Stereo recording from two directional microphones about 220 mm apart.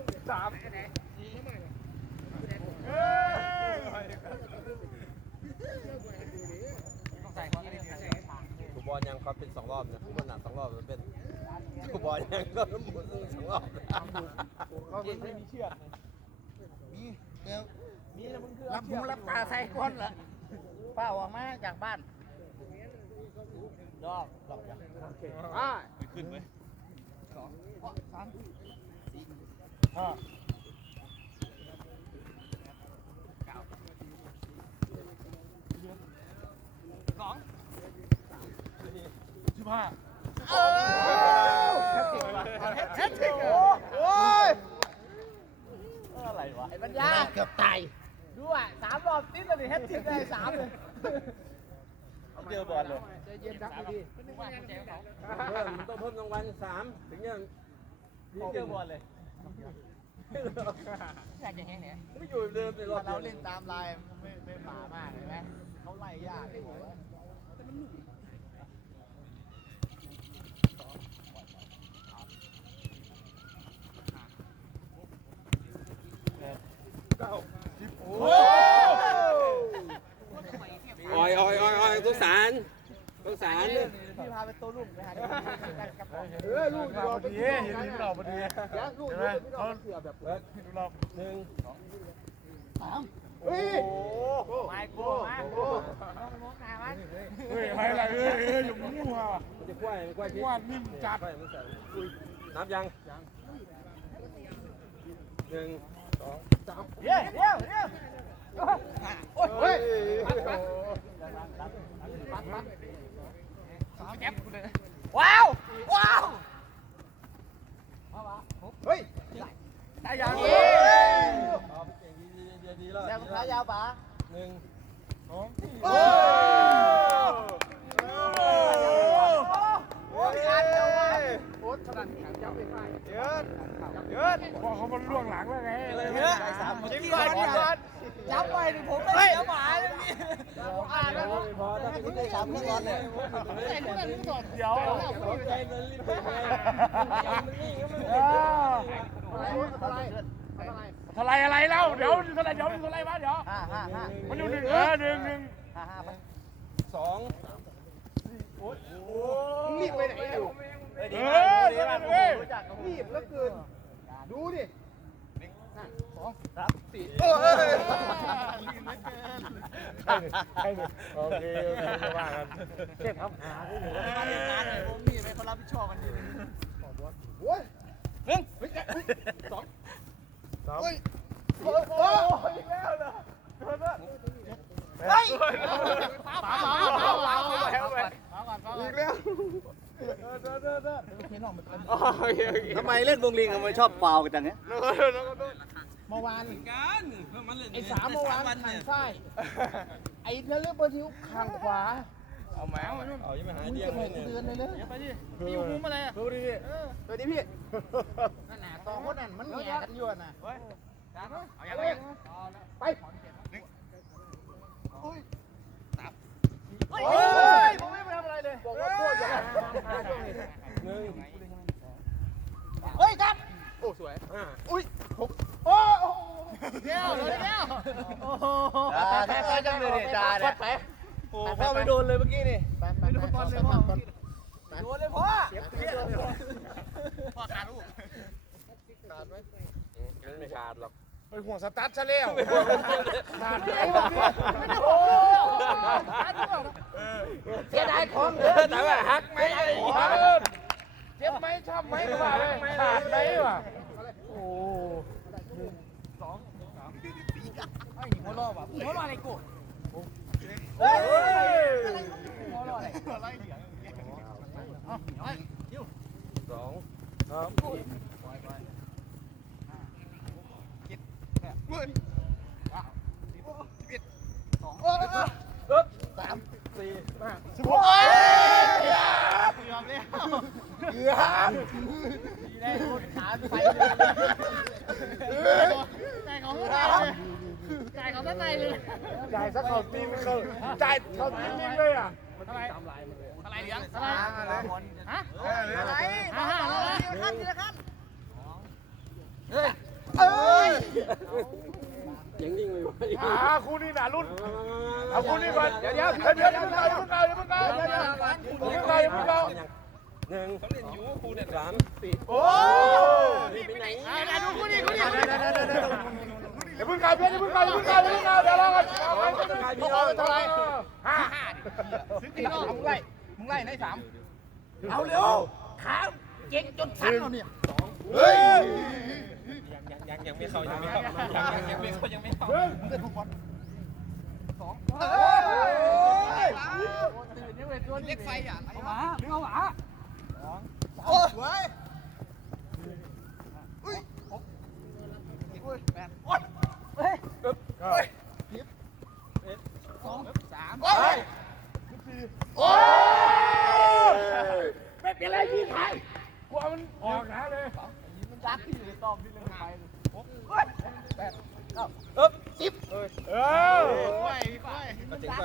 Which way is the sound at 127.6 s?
Centre (ahead or behind).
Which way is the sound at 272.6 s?
15° right (ahead or behind).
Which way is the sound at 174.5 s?
15° right (ahead or behind).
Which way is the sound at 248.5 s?
Centre (ahead or behind).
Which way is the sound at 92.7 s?
20° right (ahead or behind).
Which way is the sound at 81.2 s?
40° right (ahead or behind).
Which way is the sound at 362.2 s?
15° right (ahead or behind).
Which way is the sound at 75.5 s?
5° left (ahead or behind).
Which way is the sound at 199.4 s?
Centre (ahead or behind).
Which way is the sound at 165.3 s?
10° left (ahead or behind).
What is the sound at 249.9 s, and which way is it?
Speech, 15° left (ahead or behind).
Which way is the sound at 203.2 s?
40° right (ahead or behind).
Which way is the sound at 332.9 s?
Centre (ahead or behind).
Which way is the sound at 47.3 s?
30° right (ahead or behind).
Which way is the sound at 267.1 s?
15° left (ahead or behind).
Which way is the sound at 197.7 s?
25° left (ahead or behind).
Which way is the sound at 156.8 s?
15° right (ahead or behind).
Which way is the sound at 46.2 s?
10° left (ahead or behind).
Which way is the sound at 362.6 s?
Centre (ahead or behind).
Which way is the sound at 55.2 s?
10° left (ahead or behind).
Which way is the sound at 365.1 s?
15° right (ahead or behind).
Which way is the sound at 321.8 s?
Centre (ahead or behind).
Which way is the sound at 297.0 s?
15° left (ahead or behind).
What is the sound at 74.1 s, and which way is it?
Clip-clop, 10° right (ahead or behind).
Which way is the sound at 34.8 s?
15° right (ahead or behind).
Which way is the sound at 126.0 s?
15° right (ahead or behind).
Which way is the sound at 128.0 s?
15° right (ahead or behind).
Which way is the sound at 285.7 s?
5° right (ahead or behind).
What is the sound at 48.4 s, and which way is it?
Speech, 20° left (ahead or behind).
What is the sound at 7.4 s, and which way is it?
Speech, 10° right (ahead or behind).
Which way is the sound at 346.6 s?
15° left (ahead or behind).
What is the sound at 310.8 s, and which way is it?
Speech, 40° right (ahead or behind).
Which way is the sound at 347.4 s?
15° right (ahead or behind).